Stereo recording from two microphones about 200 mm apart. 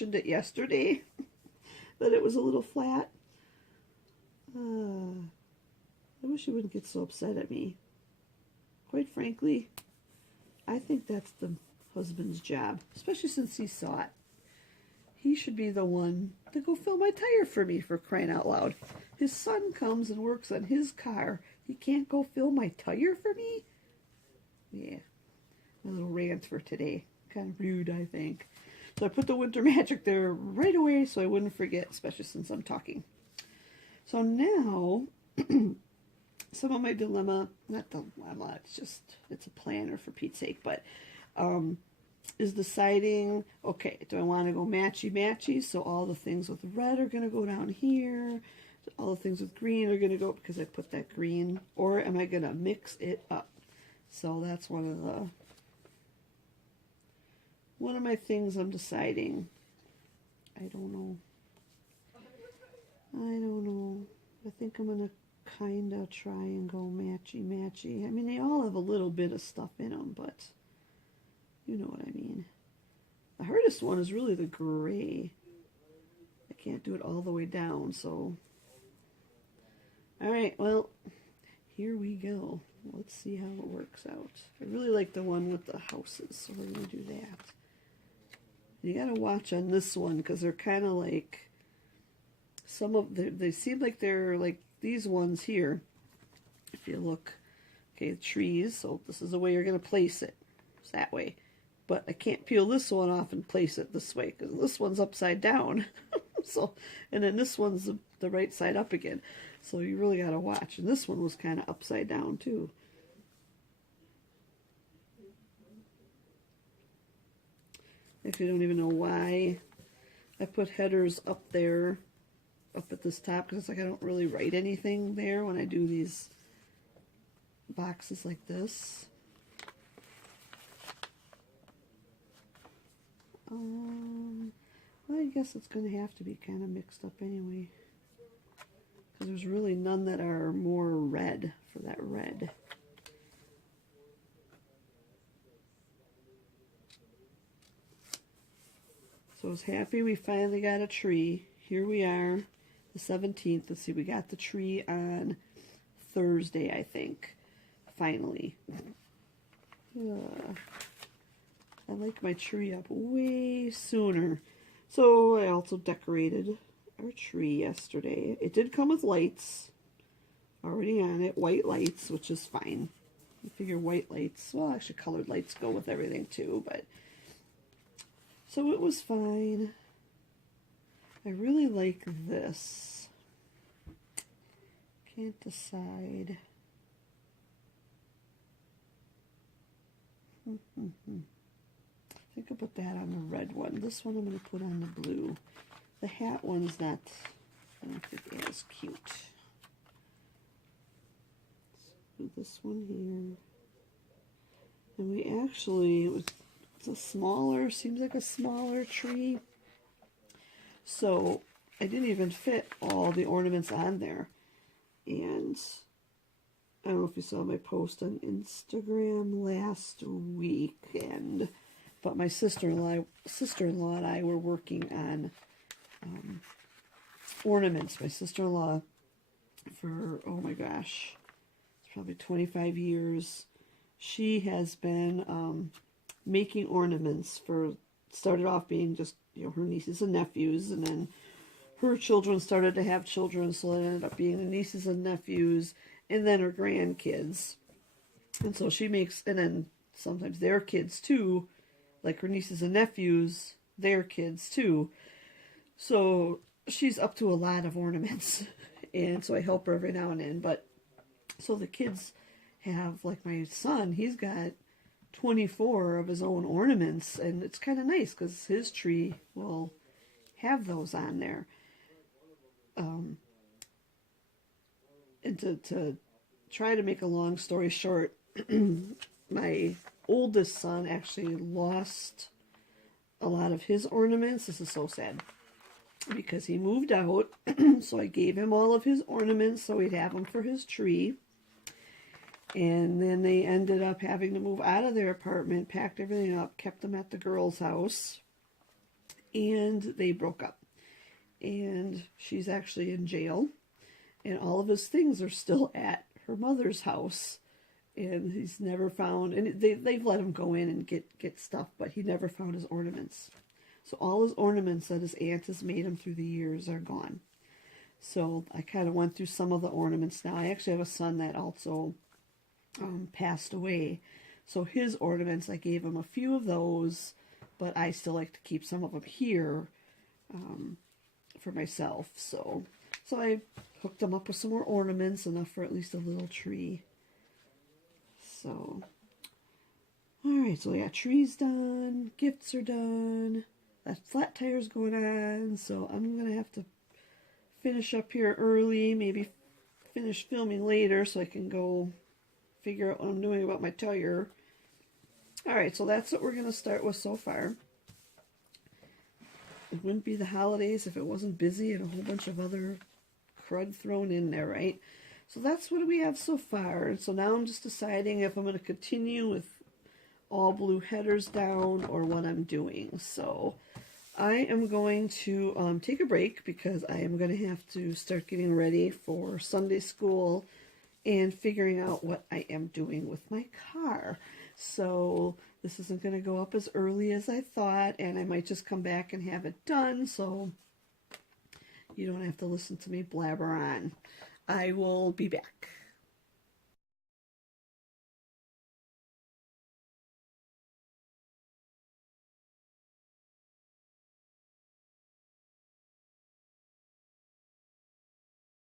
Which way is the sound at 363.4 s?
45° left (ahead or behind).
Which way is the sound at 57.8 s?
40° left (ahead or behind).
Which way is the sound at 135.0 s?
45° left (ahead or behind).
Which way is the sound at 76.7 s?
40° left (ahead or behind).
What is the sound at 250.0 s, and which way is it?
Speech, 45° left (ahead or behind).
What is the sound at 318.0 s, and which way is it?
Speech, 40° left (ahead or behind).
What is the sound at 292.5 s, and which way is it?
Speech, 45° left (ahead or behind).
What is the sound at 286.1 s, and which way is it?
Speech, 45° left (ahead or behind).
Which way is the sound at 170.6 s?
35° left (ahead or behind).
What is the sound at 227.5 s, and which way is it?
Speech, 40° left (ahead or behind).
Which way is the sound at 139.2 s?
40° left (ahead or behind).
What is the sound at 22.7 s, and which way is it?
Speech, 45° left (ahead or behind).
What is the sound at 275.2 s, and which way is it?
Speech, 45° left (ahead or behind).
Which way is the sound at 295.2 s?
40° left (ahead or behind).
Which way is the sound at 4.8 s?
40° left (ahead or behind).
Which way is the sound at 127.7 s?
45° left (ahead or behind).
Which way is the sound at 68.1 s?
40° left (ahead or behind).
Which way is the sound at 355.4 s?
45° left (ahead or behind).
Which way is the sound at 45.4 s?
40° left (ahead or behind).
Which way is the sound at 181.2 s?
40° left (ahead or behind).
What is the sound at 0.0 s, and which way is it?
Speech, 45° left (ahead or behind).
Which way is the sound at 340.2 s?
35° left (ahead or behind).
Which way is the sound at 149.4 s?
40° left (ahead or behind).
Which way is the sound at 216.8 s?
35° left (ahead or behind).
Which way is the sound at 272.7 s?
40° left (ahead or behind).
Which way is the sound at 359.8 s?
40° left (ahead or behind).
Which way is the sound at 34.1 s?
40° left (ahead or behind).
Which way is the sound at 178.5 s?
40° left (ahead or behind).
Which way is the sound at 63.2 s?
40° left (ahead or behind).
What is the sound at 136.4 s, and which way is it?
Speech, 40° left (ahead or behind).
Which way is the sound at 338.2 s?
40° left (ahead or behind).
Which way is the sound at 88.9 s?
45° left (ahead or behind).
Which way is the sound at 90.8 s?
45° left (ahead or behind).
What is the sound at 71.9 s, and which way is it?
Speech, 40° left (ahead or behind).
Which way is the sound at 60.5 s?
40° left (ahead or behind).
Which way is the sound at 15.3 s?
45° left (ahead or behind).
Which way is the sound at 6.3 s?
35° left (ahead or behind).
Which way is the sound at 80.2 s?
40° left (ahead or behind).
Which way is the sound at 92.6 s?
45° left (ahead or behind).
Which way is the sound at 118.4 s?
45° left (ahead or behind).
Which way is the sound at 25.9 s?
40° left (ahead or behind).